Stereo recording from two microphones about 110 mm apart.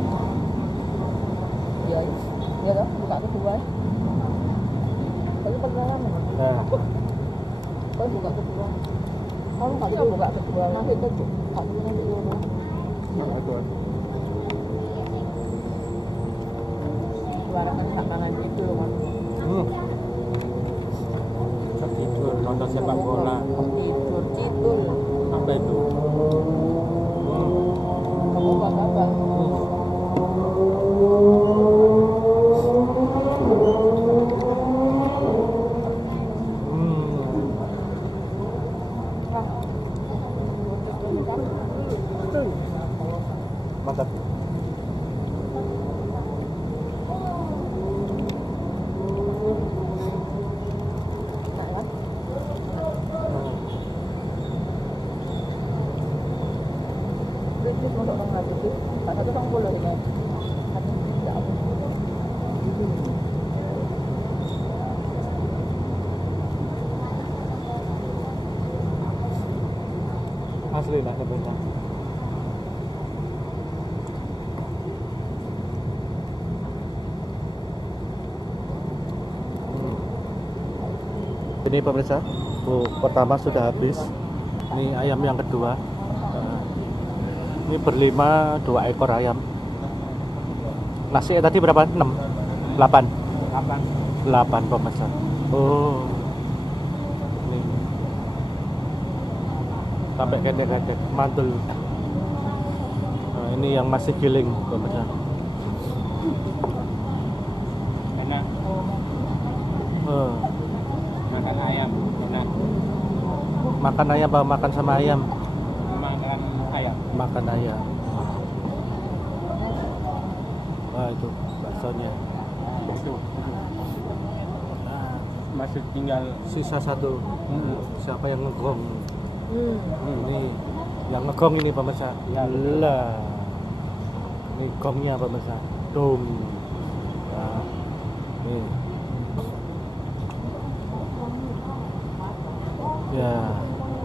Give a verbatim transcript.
Iya, iya kan? Buka kedua. Tapi pelan. Nah. Kau buka kedua. Kalau nggak bisa buka kedua, nanti tutup. Tak boleh nanti dulu. Nah, itu. Suarakan tak kanan itu loh kan. Hmm. Tidur nonton sepak bola. Tidur, tidur. Apa itu? Kamu buat apa? Mantap. Asli lah sebenarnya. Ini pemirsa, bu pertama sudah habis. Ini ayam yang kedua. Ini berlima, dua ekor ayam. Nasi tadi berapa? enam? delapan? delapan pemirsa. Oh. Sampai kedek-kedek, mantul. Nah, ini yang masih giling pemirsa. Enak. Oh. Makan ayam, enak. Makan ayam apa makan sama ayam? Makan ayam. Makan ayam. Wah itu baksonya. Itu. Nah, masih tinggal sisa satu. Hmm. Siapa yang ngegong? Hmm. Ini yang ngegong ini pemirsa. Ya lah. Ini gongnya pemirsa. Dong. Nah, nih. Ya.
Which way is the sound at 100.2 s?
45° right (ahead or behind).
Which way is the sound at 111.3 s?
40° left (ahead or behind).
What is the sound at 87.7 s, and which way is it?
Speech, 40° right (ahead or behind).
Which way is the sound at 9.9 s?
40° right (ahead or behind).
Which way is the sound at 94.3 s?
35° right (ahead or behind).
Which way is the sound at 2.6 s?
40° left (ahead or behind).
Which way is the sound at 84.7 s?
40° right (ahead or behind).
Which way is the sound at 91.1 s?
40° right (ahead or behind).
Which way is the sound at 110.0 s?
5° left (ahead or behind).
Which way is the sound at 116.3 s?
40° left (ahead or behind).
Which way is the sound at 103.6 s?
30° right (ahead or behind).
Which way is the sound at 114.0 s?
30° right (ahead or behind).